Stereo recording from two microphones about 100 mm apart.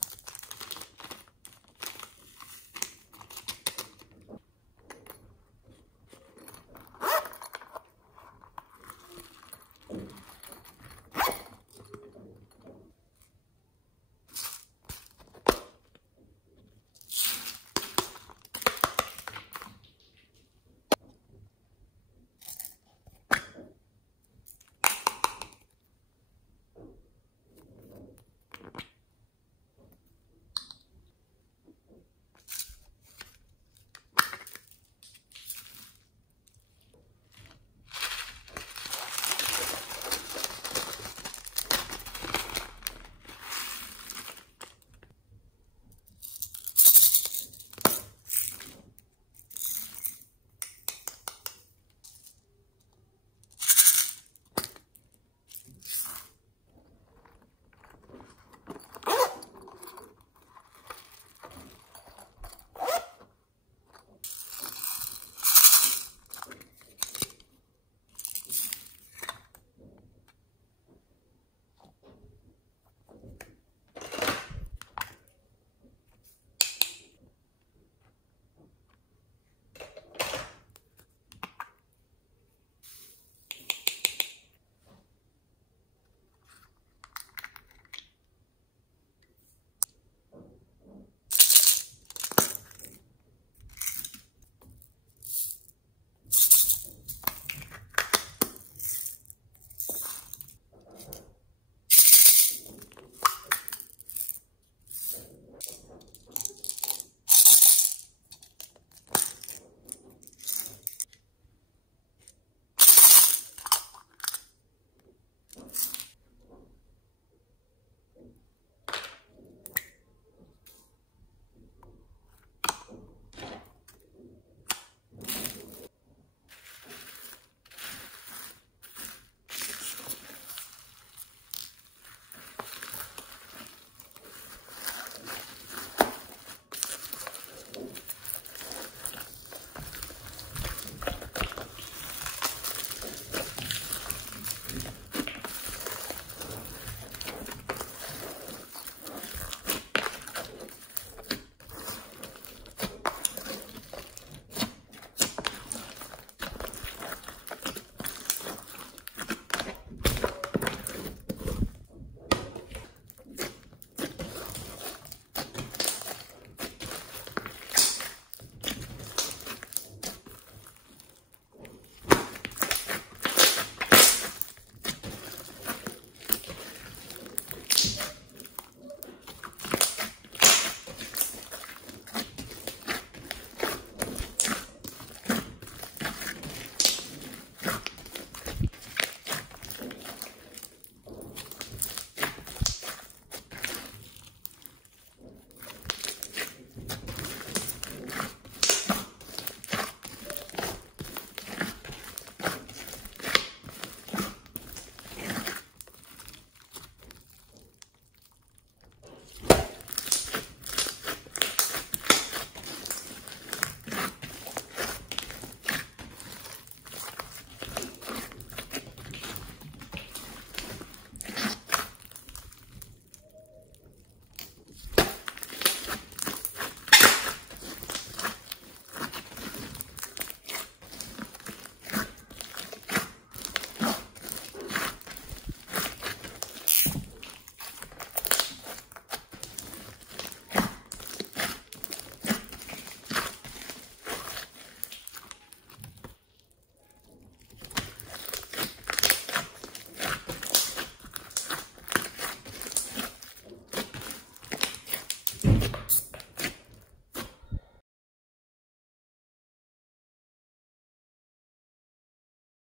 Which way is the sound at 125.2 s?
15° left (ahead or behind).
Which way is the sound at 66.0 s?
30° left (ahead or behind).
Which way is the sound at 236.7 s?
20° right (ahead or behind).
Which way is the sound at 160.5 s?
15° left (ahead or behind).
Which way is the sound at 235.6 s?
15° left (ahead or behind).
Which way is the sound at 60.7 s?
15° left (ahead or behind).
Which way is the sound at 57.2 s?
5° right (ahead or behind).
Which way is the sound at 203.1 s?
Centre (ahead or behind).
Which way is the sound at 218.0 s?
Centre (ahead or behind).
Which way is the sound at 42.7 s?
30° left (ahead or behind).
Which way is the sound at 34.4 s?
20° left (ahead or behind).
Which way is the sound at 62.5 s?
30° left (ahead or behind).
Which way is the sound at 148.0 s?
Centre (ahead or behind).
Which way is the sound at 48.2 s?
20° left (ahead or behind).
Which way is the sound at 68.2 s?
25° left (ahead or behind).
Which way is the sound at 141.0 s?
15° left (ahead or behind).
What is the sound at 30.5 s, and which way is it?
Clicking, 35° left (ahead or behind).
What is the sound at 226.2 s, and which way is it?
Dog, 15° left (ahead or behind).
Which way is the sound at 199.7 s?
Centre (ahead or behind).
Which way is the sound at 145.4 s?
Centre (ahead or behind).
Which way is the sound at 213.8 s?
Centre (ahead or behind).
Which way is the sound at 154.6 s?
10° left (ahead or behind).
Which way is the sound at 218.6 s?
15° left (ahead or behind).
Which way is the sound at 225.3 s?
15° left (ahead or behind).